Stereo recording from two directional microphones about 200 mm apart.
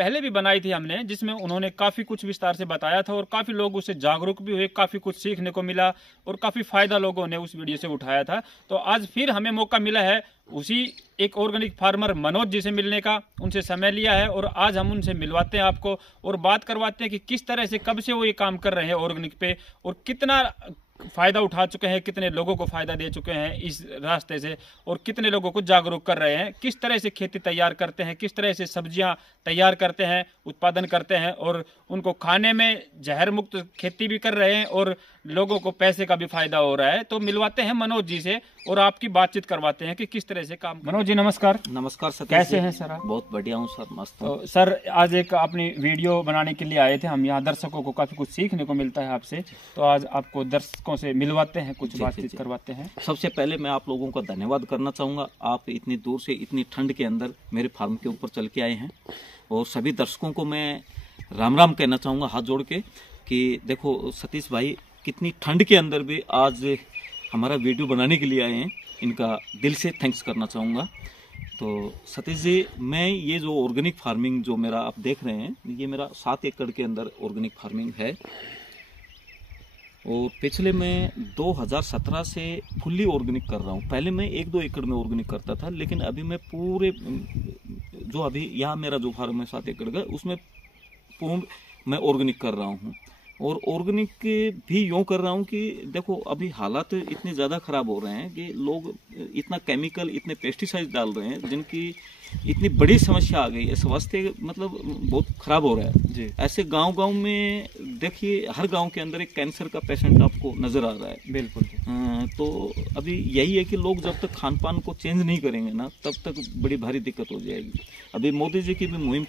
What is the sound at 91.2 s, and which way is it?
A man's voice, 5° right (ahead or behind).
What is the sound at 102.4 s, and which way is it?
Speech, 5° right (ahead or behind).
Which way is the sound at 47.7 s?
5° left (ahead or behind).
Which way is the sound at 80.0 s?
30° right (ahead or behind).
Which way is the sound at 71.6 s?
5° right (ahead or behind).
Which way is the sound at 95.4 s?
5° right (ahead or behind).